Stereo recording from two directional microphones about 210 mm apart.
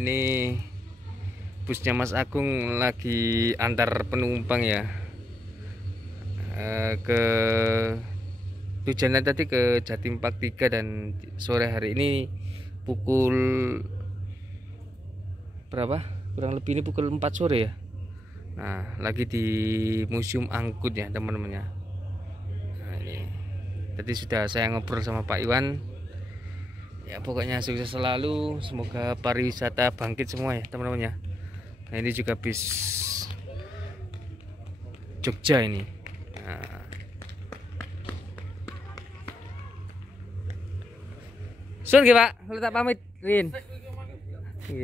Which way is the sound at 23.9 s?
20° right (ahead or behind).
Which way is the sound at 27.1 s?
20° right (ahead or behind).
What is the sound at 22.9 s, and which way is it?
Music, 15° right (ahead or behind).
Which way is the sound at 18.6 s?
10° right (ahead or behind).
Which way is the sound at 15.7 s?
30° right (ahead or behind).